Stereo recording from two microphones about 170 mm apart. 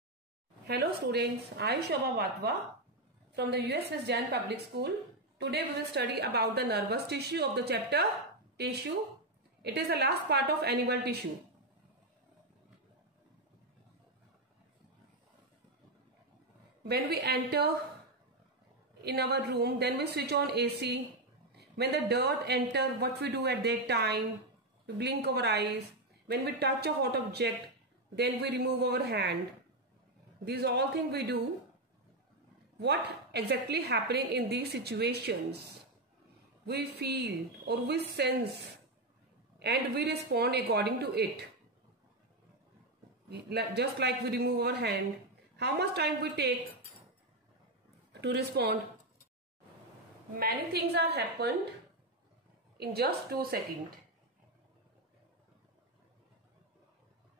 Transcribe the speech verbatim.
Hello students, I am Shobha Vatwa from the U S West Jain Public School. Today we will study about the nervous tissue of the chapter tissue. It is the last part of animal tissue. When we enter in our room, then we switch on A C. When the dirt enter, what we do at that time? We blink our eyes. When we touch a hot object, then we remove our hand. These are all things we do. What exactly happening in these situations? We feel or we sense and we respond according to it. Just like we remove our hand. How much time we take to respond? Many things are happened in just two seconds.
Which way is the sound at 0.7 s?
75° right (ahead or behind).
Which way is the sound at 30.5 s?
70° right (ahead or behind).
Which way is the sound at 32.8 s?
75° right (ahead or behind).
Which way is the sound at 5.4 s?
70° right (ahead or behind).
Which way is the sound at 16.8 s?
70° right (ahead or behind).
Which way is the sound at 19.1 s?
70° right (ahead or behind).